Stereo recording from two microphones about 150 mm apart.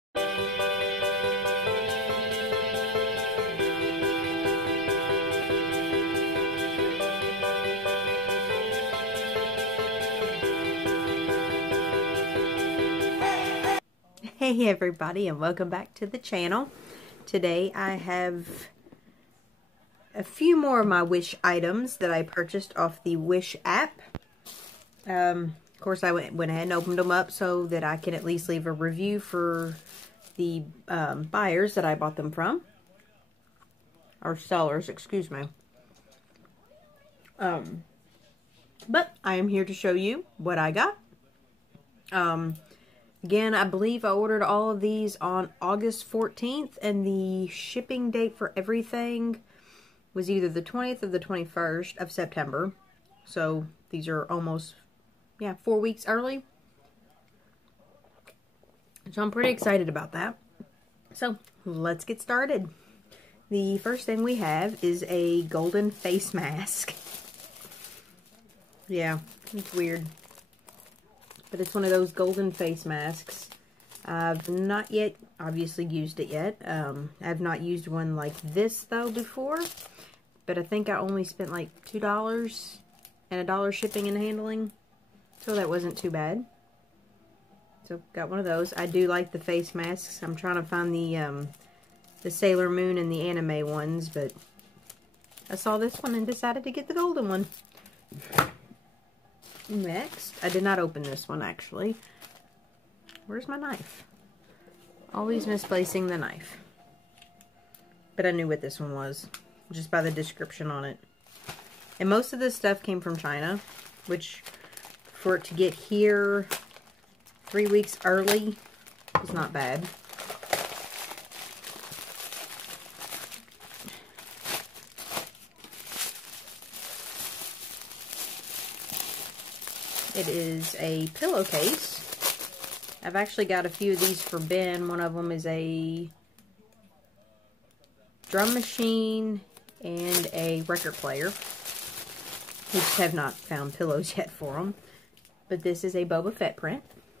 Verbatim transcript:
Hey everybody, and welcome back to the channel. Today I have a few more of my Wish items that I purchased off the Wish app. Um, of course I went, went ahead and opened them up so that I can at least leave a review for the um, buyers that I bought them from. Or sellers, excuse me. Um, but I am here to show you what I got. Um... Again, I believe I ordered all of these on August fourteenth, and the shipping date for everything was either the twentieth or the twenty-first of September. So, these are almost, yeah, four weeks early. So, I'm pretty excited about that. So, let's get started. The first thing we have is a golden face mask. Yeah, it's weird. But it's one of those golden face masks. I've not yet, obviously, used it yet. Um, I've not used one like this, though, before. But I think I only spent like two dollars and a dollar shipping and handling. So that wasn't too bad. So, got one of those. I do like the face masks. I'm trying to find the, um, the Sailor Moon and the anime ones. But I saw this one and decided to get the golden one. Next, I did not open this one, actually. Where's my knife? Always misplacing the knife. But I knew what this one was, just by the description on it. And most of this stuff came from China, which, for it to get here three weeks early, was not bad. It is a pillowcase. I've actually got a few of these for Ben. One of them is a drum machine and a record player. We just have not found pillows yet for them. But this is a Boba Fett print.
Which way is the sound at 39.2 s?
Centre (ahead or behind).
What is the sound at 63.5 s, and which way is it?
Speech, 10° left (ahead or behind).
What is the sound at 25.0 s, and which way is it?
Speech, 5° left (ahead or behind).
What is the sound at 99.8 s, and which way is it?
Speech, centre (ahead or behind).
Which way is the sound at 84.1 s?
Centre (ahead or behind).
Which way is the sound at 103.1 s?
Centre (ahead or behind).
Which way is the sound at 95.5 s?
Centre (ahead or behind).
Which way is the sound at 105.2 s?
5° left (ahead or behind).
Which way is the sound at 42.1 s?
Centre (ahead or behind).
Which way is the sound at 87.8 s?
10° right (ahead or behind).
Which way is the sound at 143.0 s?
Centre (ahead or behind).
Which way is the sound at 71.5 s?
15° right (ahead or behind).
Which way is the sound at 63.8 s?
Centre (ahead or behind).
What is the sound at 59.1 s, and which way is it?
Speech, centre (ahead or behind).